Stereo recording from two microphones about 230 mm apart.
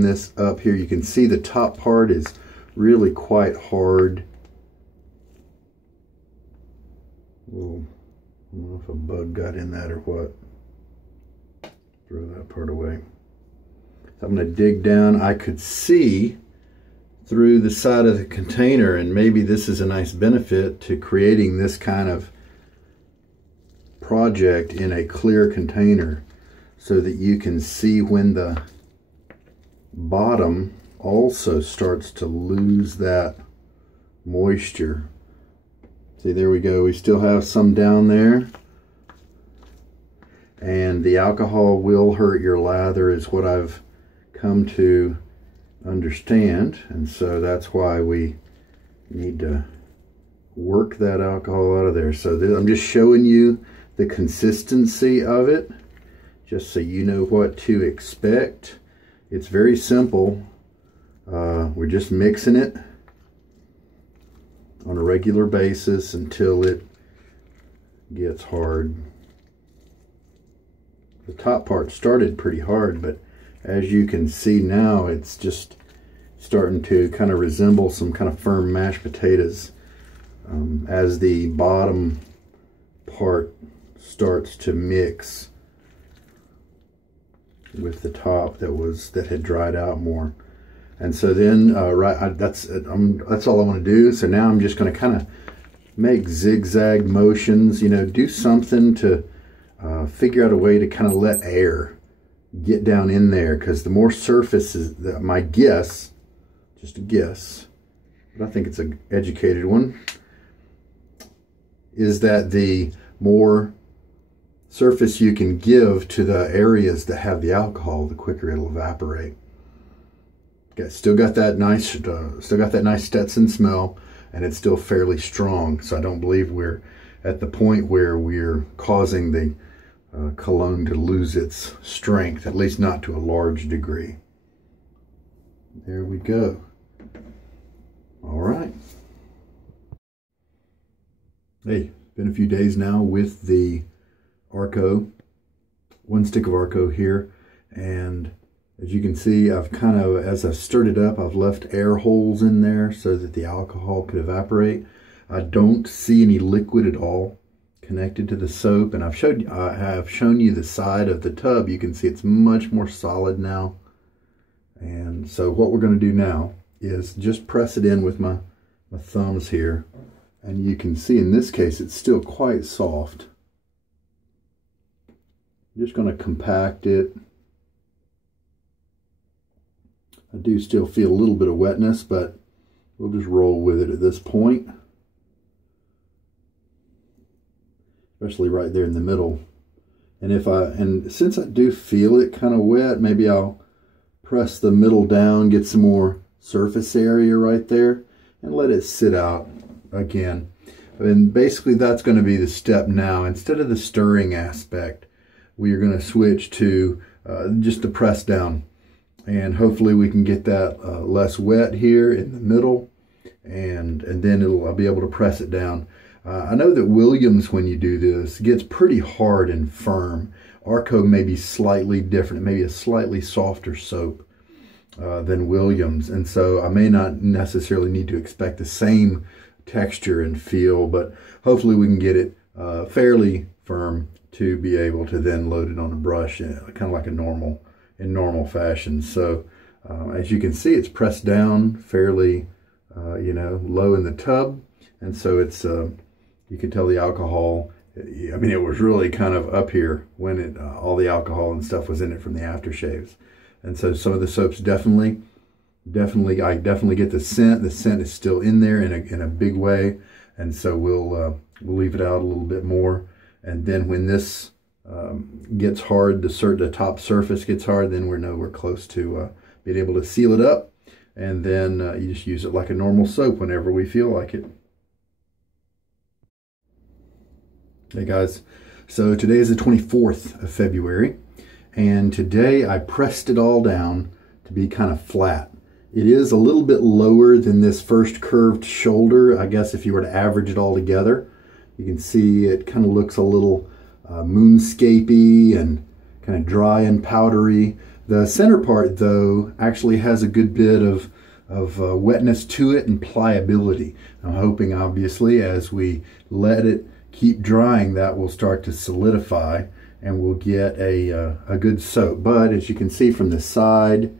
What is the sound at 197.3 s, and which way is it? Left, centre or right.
Speech, left.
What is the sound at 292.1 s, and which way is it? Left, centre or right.
Speech, left.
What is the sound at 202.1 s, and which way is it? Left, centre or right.
Speech, left.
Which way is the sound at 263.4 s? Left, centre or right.
Left.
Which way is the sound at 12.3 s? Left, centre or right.
Left.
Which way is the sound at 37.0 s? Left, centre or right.
Left.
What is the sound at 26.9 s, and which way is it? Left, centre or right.
Speech, left.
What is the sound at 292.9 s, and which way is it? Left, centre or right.
Speech, left.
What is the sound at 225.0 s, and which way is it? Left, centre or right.
Speech, left.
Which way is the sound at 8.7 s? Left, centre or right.
Left.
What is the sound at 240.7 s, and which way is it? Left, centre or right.
Speech, left.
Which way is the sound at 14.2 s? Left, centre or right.
Left.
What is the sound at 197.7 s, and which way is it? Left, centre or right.
Speech, left.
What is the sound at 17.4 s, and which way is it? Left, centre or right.
Speech, left.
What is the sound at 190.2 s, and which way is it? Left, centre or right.
Speech, left.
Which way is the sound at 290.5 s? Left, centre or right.
Left.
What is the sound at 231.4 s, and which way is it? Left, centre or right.
Speech, left.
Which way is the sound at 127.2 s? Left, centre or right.
Left.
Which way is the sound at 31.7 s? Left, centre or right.
Left.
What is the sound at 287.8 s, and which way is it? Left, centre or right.
Speech, left.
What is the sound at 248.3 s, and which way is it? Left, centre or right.
Speech, left.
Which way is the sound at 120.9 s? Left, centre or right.
Left.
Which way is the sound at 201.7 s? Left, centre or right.
Left.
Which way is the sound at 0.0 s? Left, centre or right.
Left.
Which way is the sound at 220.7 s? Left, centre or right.
Left.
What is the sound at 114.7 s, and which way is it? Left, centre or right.
Speech, left.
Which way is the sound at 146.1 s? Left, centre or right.
Left.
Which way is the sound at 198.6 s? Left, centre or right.
Left.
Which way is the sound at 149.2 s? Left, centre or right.
Left.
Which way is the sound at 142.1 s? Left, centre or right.
Left.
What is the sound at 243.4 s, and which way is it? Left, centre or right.
Speech, left.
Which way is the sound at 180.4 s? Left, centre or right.
Left.